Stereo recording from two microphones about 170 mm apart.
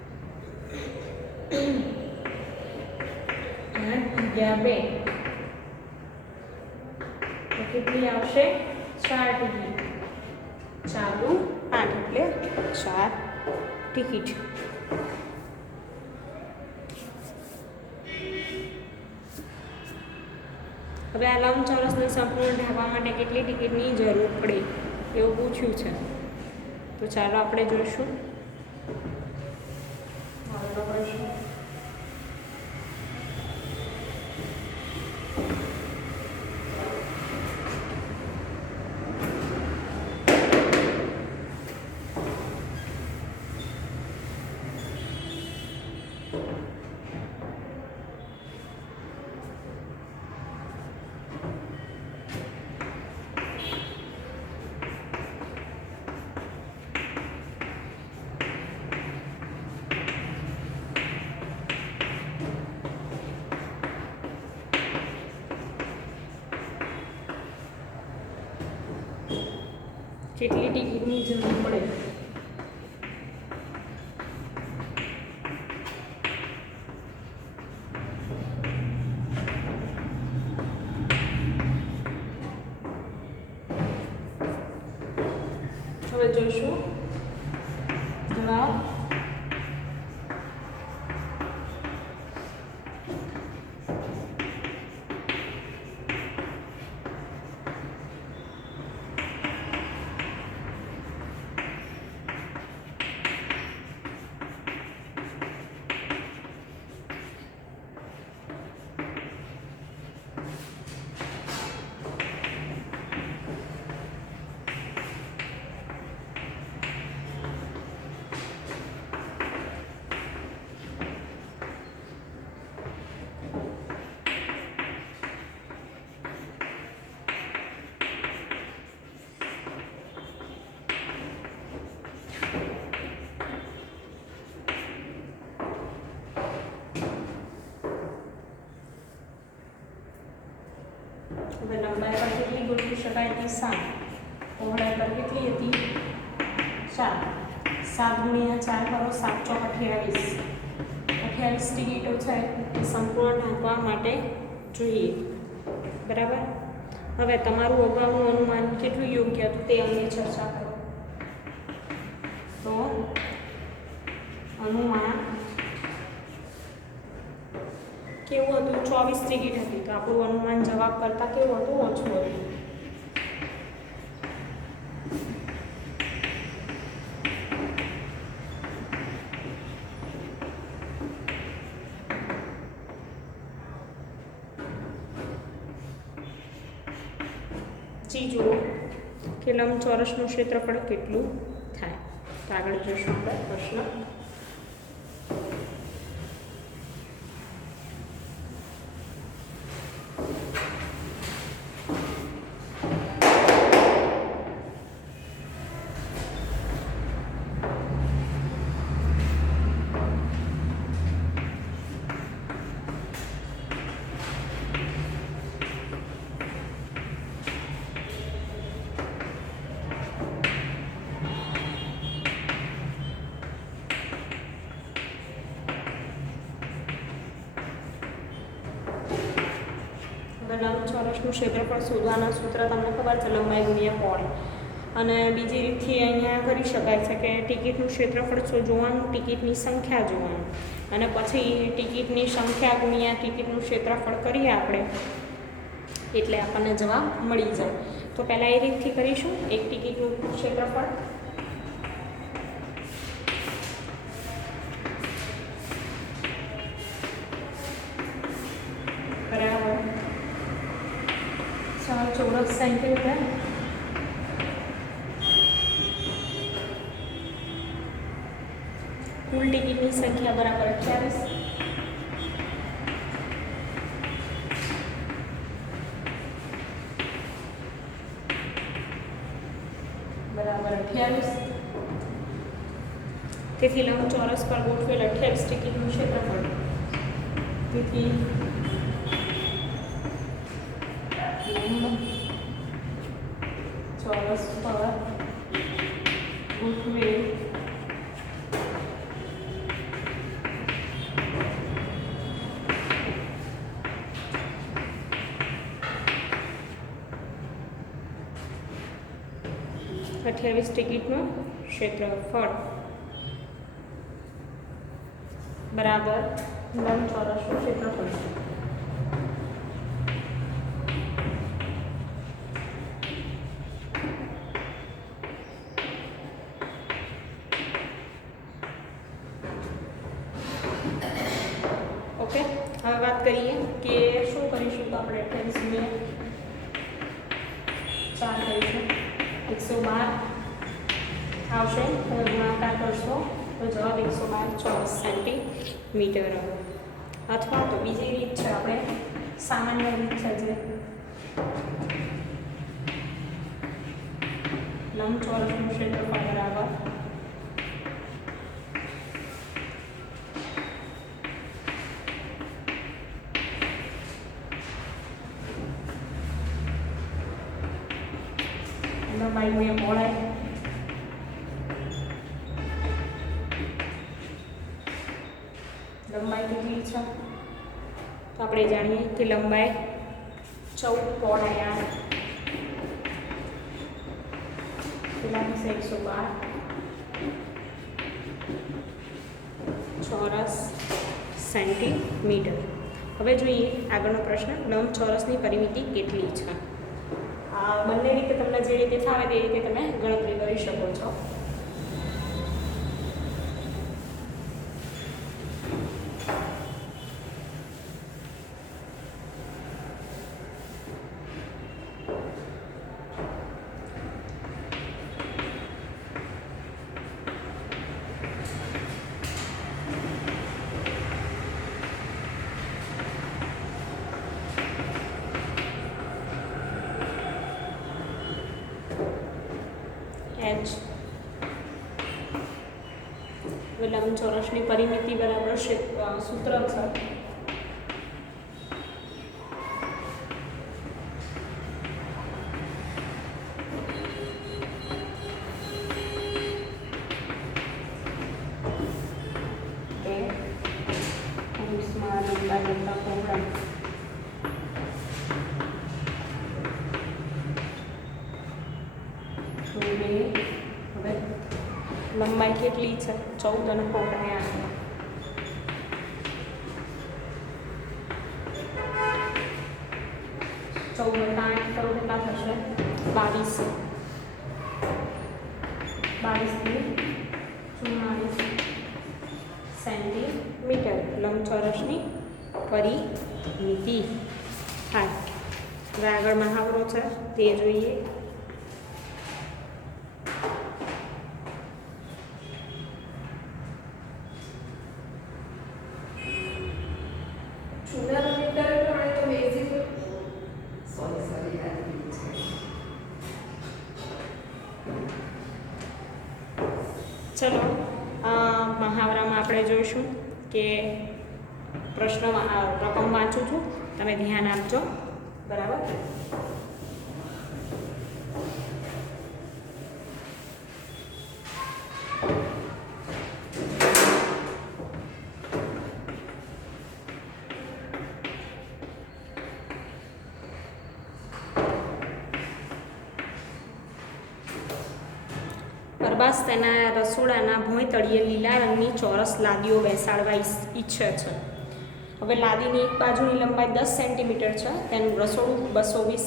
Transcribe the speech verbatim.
આઠ ભાગ્યા બે તો કેટલી આવશે? ચાર ટિકિટ. ચારનું આઠ એટલે ચાર ટિકિટ. હવે આ લંબચોરસને સંપૂર્ણ ઢાંકવા માટે કેટલી ટિકિટની જરૂર પડે એવું પૂછ્યું છે. તો ચાલો આપણે જોઈશું. કેટલી ટિકિટની જરૂર પડે? હવે જોઈશું જવાબ. હવે લંબાઈ પર કેટલી ગોઠવી શકાય હતી? સાત. પહોળાઈ પર કેટલી હતી? ચાર. સાત ગુણ્યા ચાર કરો, સાત ચોક અઠ્યાવીસ. અઠ્યાવીસ ટિકિટો છે એ સંપૂર્ણ ઢાંકવા માટે જોઈએ. બરાબર. હવે તમારું અગાઉનું અનુમાન કેટલું યોગ્ય હતું તે અંગે ચર્ચા કરો. તો અનુમાન કેવું હતું? ચોવીસ ટિકિટ હતી. તો આપણું અનુમાન જવાબ કરતાં કેવું હતું? ઓછું હતું. જી જુઓ કે લંબચોરસનું ક્ષેત્રફળ કેટલું થાય. તો આગળ જોઈશું આપણે પ્રશ્ન. લંબચોરસનું ક્ષેત્રફળ શોધવાના સૂત્ર તમને ખબર છે, લંબાઈ ગુણ્યા પહોળાઈ. અને બીજી રીતથી અહીંયા કરી શકાય છે કે ટિકિટનું ક્ષેત્રફળ જોવાનું, ટિકિટની સંખ્યા જોવાનું, અને પછી ટિકિટની સંખ્યા ગુણ્યા ટિકિટનું ક્ષેત્રફળ કરીએ આપણે એટલે આપણને જવાબ મળી જાય. તો પહેલાં એ રીતથી કરીશું. એક ટિકિટનું ક્ષેત્રફળ બરાબર ચાર ચોરસ સેન્ટીમીટર કુલ ટિકિટની સંખ્યા બરાબર અઠ્યાવીસ. બરાબર અઠ્યાવીસ. તેથી લંબચોરસ પર ગોઠવેલ અઠ્યાવીસ ટિકિટનું ક્ષેત્રફળ. તેથી ચોરસ પર ગોઠવેલ અઠ્યાવીસ ટિકિટનું ક્ષેત્રફળ બરાબર લંબચોરસનું ક્ષેત્રફળ. ઓકે, હવે વાત કરીએ કે શું કરીશું. તો આપણે અઠ્યાવીસ ને ચાર કરીશું. એકસો બાર આવશે. હવે ગુણાકાર કરશો તો જવાબ એકસો બાર ચોરસ સેન્ટીમીટર. અથવા તો બીજી રીત છે, આપણે સામાન્ય રીત છે જે લંબચોરસનું ક્ષેત્રફળ બરાબર લંબાઈ ગુણ્યા પહોળાઈ. લંબાઈ કેટલી છે તો આપણે જાણીએ કે લંબાઈ ચૌદ, પહોળાઈ આઠ. પેલા થશે એકસો બાર ચોરસ સેન્ટીમીટર. હવે જોઈએ આગળનો પ્રશ્ન. લંબચોરસની પરિમિતિ કેટલી છે? બંને રીતે તમને જે રીતે ફાવે તે રીતે તમે ગણતરી કરી શકો છો. લંબચોરસની પરિમિતિ બરાબર સૂત્ર છે લંબાઈ કેટલી છે? ચૌદ અને પહોળાઈ આઠ. ચૌદ આઠ કરો કેટલા થશે? બાવીસ. બાવીસથી ચુમ્માલીસ સેન્ટીમીટર લંબચોરસની પરિમિતિ થાય. હવે આગળ મહાવરો છે તે જોઈએ. ચલો મહાવરામાં આપણે જોઈશું કે પ્રશ્નમાં રકમ વાંચું છું, તમે ધ્યાન આપજો. બરાબર. અરબાઝ તેના રસોડાના ભોંયતળિયે લીલા રંગની ચોરસ લાદીઓ બેસાડવા ઈચ્છે છે. હવે લાદીની એક બાજુની લંબાઈ દસ સેન્ટીમીટર છે, તેનું રસોડું બસો વીસ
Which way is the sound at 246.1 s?
45° left (ahead or behind).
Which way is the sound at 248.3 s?
45° left (ahead or behind).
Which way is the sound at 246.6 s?
30° left (ahead or behind).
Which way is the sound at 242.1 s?
35° left (ahead or behind).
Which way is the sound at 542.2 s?
30° left (ahead or behind).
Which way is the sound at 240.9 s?
40° left (ahead or behind).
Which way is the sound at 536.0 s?
40° left (ahead or behind).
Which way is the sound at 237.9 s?
55° left (ahead or behind).